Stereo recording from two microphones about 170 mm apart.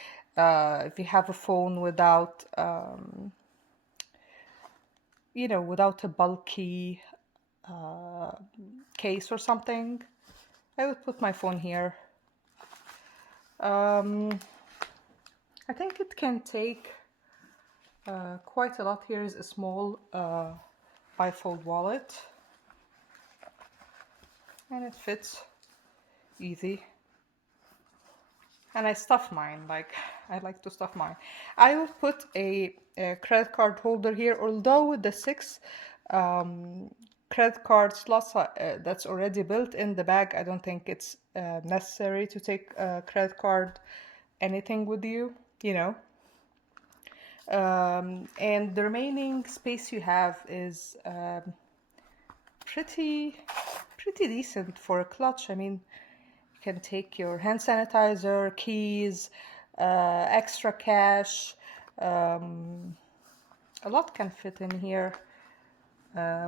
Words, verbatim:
Uh, if you have a phone without, um, you know, without a bulky uh, case or something, I would put my phone here. Um, I think it can take uh, quite a lot. Here is a small uh, bifold wallet, and it fits easy. And I stuff mine, like I like to stuff mine. I will put a, a credit card holder here, although with the six um, credit card slots uh, that's already built in the bag, I don't think it's uh, necessary to take a credit card anything with you, you know. Um, and the remaining space you have is um, pretty, pretty decent for a clutch. I mean, can take your hand sanitizer, keys, uh, extra cash. Um, a lot can fit in here. Uh,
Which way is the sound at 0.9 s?
50° left (ahead or behind).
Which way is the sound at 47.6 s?
45° left (ahead or behind).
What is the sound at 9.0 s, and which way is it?
Speech, 50° left (ahead or behind).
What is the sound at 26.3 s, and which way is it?
Speech, 55° left (ahead or behind).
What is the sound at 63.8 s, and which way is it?
Speech, 55° left (ahead or behind).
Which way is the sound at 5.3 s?
45° left (ahead or behind).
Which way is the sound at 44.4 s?
40° left (ahead or behind).